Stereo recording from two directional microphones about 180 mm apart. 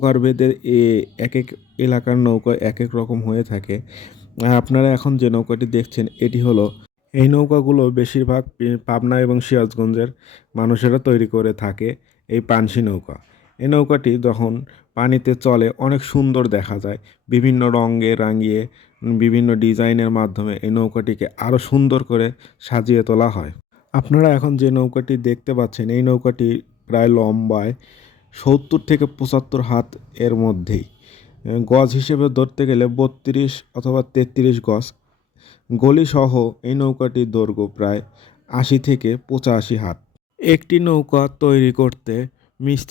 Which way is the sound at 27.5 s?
40° left (ahead or behind).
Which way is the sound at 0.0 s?
40° left (ahead or behind).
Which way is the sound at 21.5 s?
35° left (ahead or behind).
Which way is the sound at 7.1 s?
50° left (ahead or behind).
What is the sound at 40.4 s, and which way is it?
Speech, 50° left (ahead or behind).